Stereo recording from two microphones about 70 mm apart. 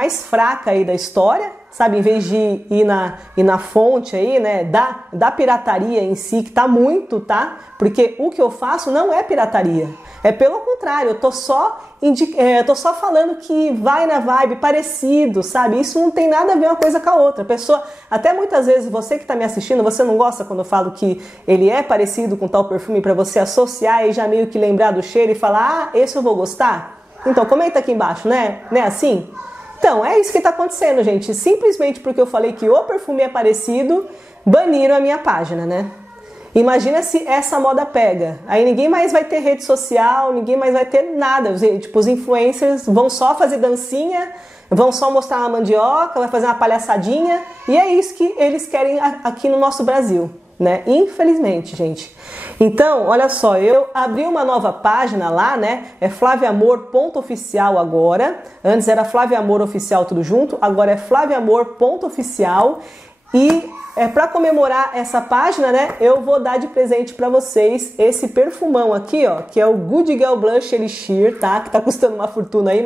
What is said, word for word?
mais fraca aí da história, sabe? Em vez de ir na, ir na fonte aí, né, da, da pirataria em si, que tá muito, tá? Porque o que eu faço não é pirataria. É pelo contrário, eu tô só, indic... é, eu tô só falando que vai na vibe, parecido, sabe? Isso não tem nada a ver uma coisa com a outra. A pessoa, até muitas vezes, você que tá me assistindo, você não gosta quando eu falo que ele é parecido com tal perfume para você associar e já meio que lembrar do cheiro e falar, ah, esse eu vou gostar? Então comenta aqui embaixo, né? Não é assim? Então, é isso que está acontecendo, gente. Simplesmente porque eu falei que o perfume é parecido, baniram a minha página, né? Imagina se essa moda pega. Aí ninguém mais vai ter rede social, ninguém mais vai ter nada. Tipo, os influencers vão só fazer dancinha, vão só mostrar uma mandioca, vai fazer uma palhaçadinha. E é isso que eles querem aqui no nosso Brasil, né? Infelizmente, gente. Então, olha só, eu abri uma nova página lá, né? É flaviamor ponto oficial agora. Antes era Flaviamor Oficial tudo junto, agora é flaviamor ponto oficial. E é para comemorar essa página, né? Eu vou dar de presente para vocês esse perfumão aqui, ó, que é o Good Girl Blush Elixir, tá? Que tá custando uma fortuna aí.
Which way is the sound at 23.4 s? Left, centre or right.
Centre.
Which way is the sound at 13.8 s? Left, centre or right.
Centre.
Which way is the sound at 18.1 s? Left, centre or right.
Centre.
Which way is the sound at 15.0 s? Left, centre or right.
Right.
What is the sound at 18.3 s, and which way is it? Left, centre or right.
A woman's voice, centre.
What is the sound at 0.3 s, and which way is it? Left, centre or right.
A woman's voice, right.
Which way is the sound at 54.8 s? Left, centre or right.
Centre.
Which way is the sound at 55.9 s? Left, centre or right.
Right.